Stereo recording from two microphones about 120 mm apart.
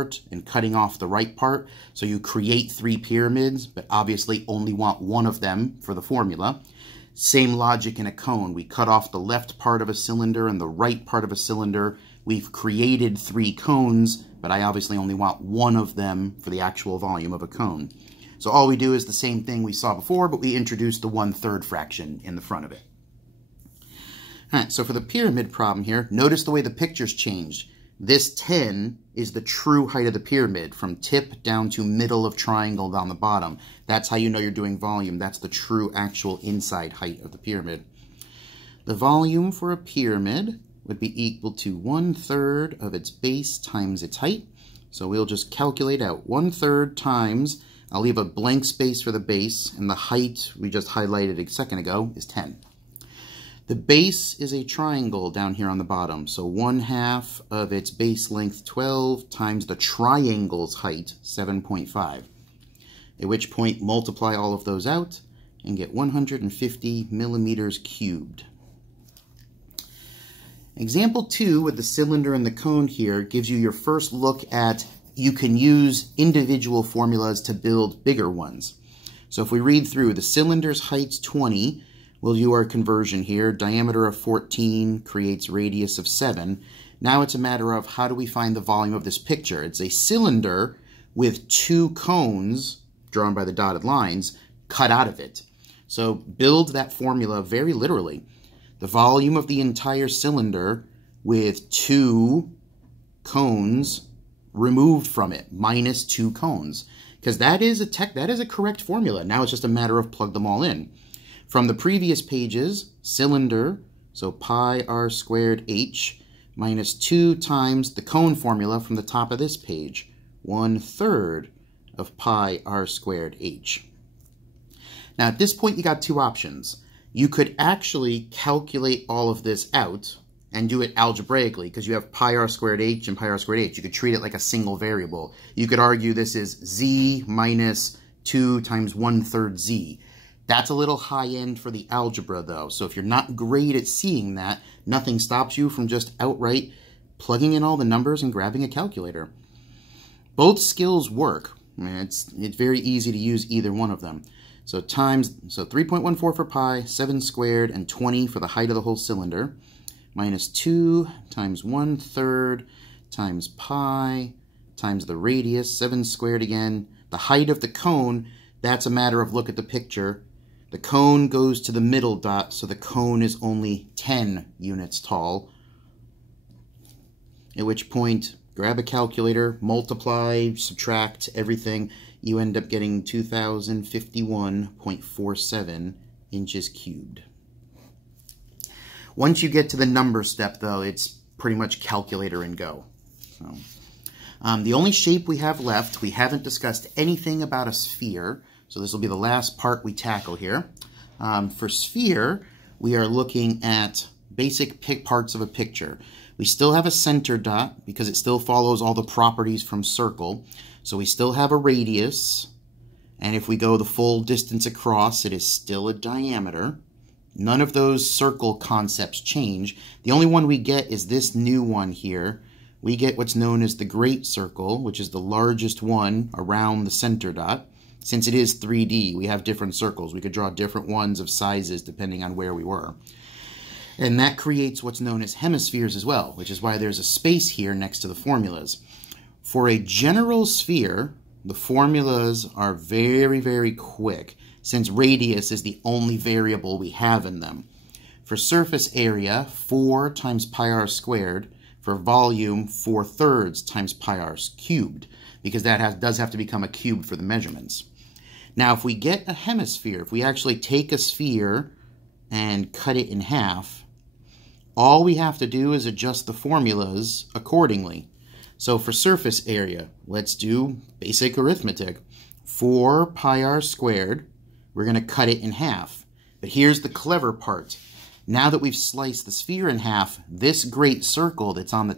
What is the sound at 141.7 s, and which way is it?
Speech, 35° right (ahead or behind).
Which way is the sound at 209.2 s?
40° right (ahead or behind).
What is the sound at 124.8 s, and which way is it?
Speech, 45° right (ahead or behind).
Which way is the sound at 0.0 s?
45° right (ahead or behind).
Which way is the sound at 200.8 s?
35° left (ahead or behind).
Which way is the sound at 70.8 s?
40° right (ahead or behind).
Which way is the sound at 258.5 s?
55° right (ahead or behind).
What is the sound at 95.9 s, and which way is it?
Speech, 65° right (ahead or behind).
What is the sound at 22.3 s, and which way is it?
Speech, 10° right (ahead or behind).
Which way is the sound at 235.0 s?
55° right (ahead or behind).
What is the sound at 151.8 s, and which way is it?
Speech, 30° right (ahead or behind).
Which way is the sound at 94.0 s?
40° right (ahead or behind).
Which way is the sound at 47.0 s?
45° right (ahead or behind).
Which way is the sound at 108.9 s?
60° right (ahead or behind).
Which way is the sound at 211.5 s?
60° right (ahead or behind).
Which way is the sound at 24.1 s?
45° right (ahead or behind).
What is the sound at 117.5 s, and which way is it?
Speech, 50° right (ahead or behind).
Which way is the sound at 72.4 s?
50° right (ahead or behind).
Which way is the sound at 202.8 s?
45° right (ahead or behind).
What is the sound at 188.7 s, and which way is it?
Speech, 20° right (ahead or behind).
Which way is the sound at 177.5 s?
55° right (ahead or behind).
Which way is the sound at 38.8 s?
50° right (ahead or behind).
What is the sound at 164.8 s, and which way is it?
Speech, 45° right (ahead or behind).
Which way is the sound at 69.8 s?
40° right (ahead or behind).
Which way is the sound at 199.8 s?
5° right (ahead or behind).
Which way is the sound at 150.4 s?
45° right (ahead or behind).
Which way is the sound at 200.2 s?
25° left (ahead or behind).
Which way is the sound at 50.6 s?
30° right (ahead or behind).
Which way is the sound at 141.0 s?
45° right (ahead or behind).